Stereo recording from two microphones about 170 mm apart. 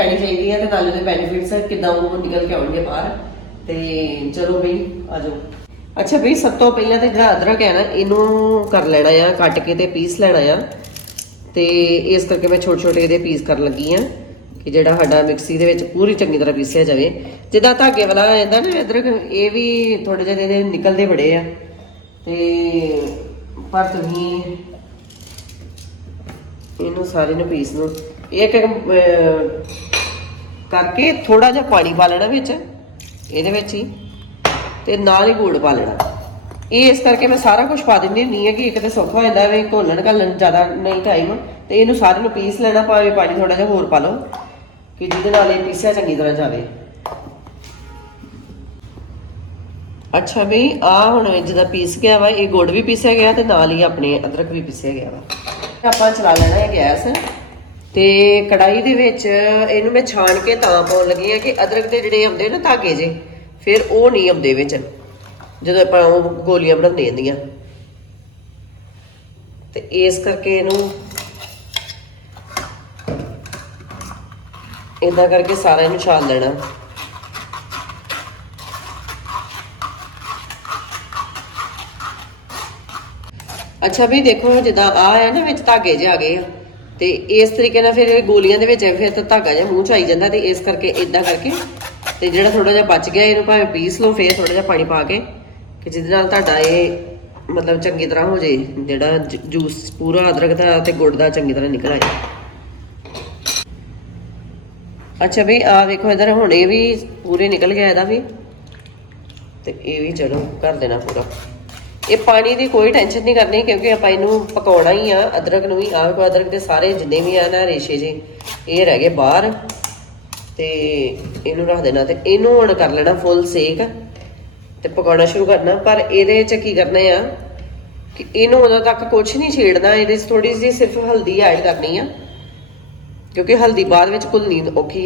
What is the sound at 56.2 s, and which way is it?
Speech, 55° left (ahead or behind).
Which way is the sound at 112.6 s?
60° left (ahead or behind).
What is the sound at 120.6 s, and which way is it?
A woman's voice, 60° left (ahead or behind).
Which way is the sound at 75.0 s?
60° left (ahead or behind).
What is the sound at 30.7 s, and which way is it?
A woman's voice, 65° left (ahead or behind).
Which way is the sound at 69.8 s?
60° left (ahead or behind).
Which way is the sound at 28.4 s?
55° left (ahead or behind).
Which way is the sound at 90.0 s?
60° left (ahead or behind).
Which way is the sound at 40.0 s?
50° left (ahead or behind).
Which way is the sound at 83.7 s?
60° left (ahead or behind).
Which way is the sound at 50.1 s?
50° left (ahead or behind).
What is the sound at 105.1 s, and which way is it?
A man's voice, 60° left (ahead or behind).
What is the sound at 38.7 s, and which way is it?
A woman's voice, 40° left (ahead or behind).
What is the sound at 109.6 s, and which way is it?
A man's voice, 65° left (ahead or behind).